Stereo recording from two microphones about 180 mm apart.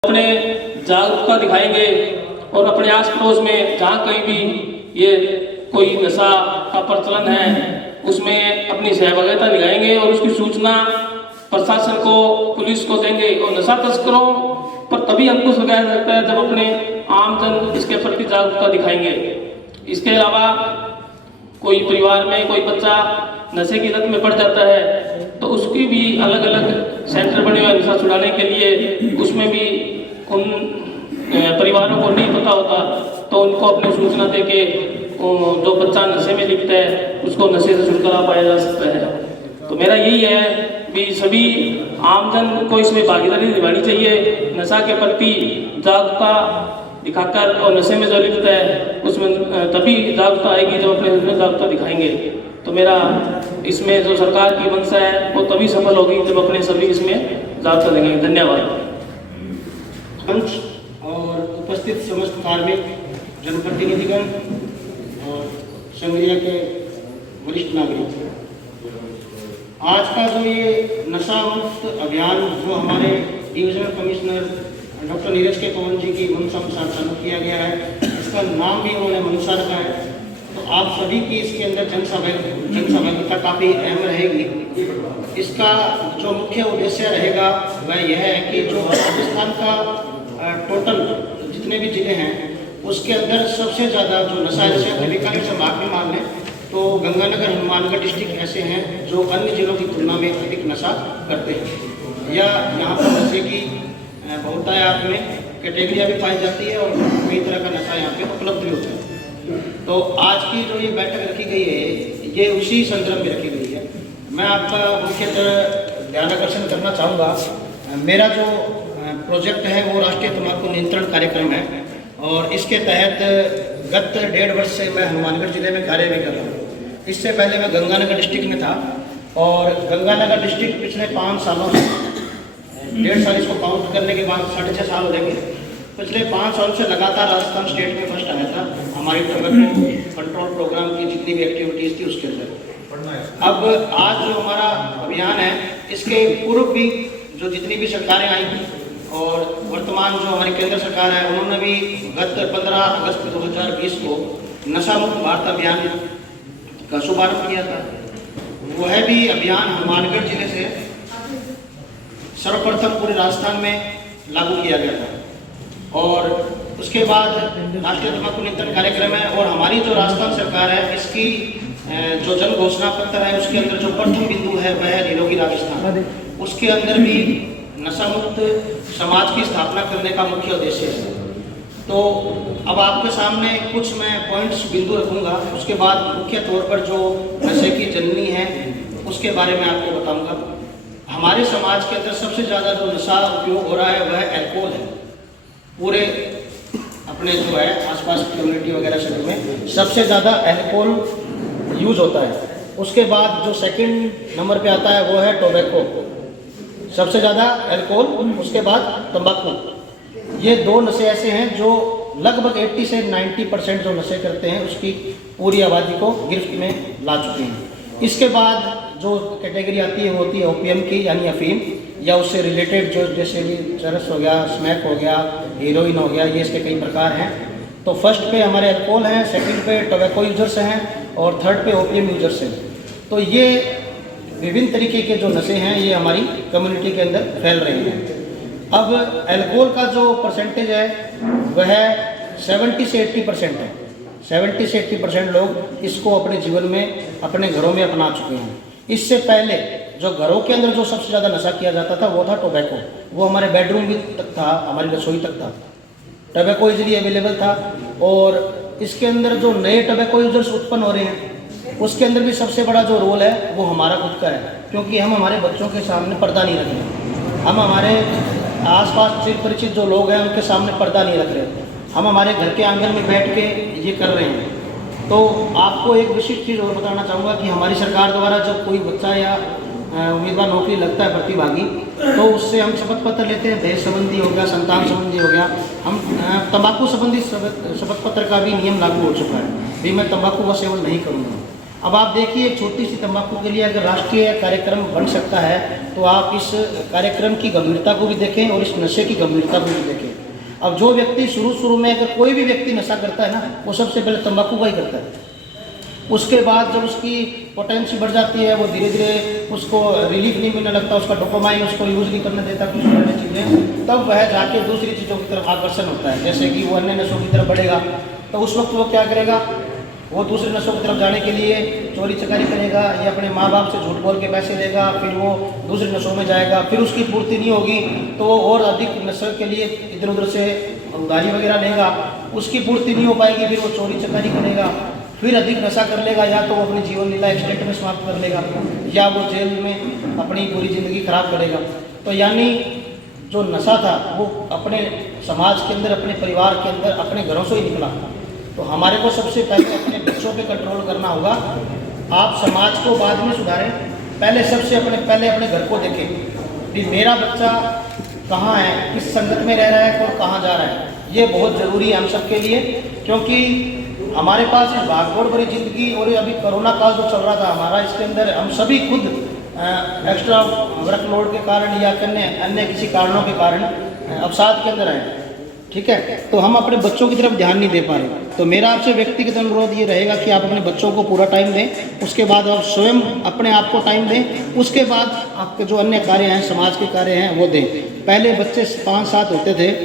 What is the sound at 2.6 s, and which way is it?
A man's voice, 25° right (ahead or behind).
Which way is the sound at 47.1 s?
20° right (ahead or behind).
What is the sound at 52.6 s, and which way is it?
A man's voice, 20° right (ahead or behind).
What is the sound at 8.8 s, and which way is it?
A man's voice, 25° right (ahead or behind).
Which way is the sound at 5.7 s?
25° right (ahead or behind).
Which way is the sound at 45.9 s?
20° right (ahead or behind).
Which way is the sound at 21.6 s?
25° right (ahead or behind).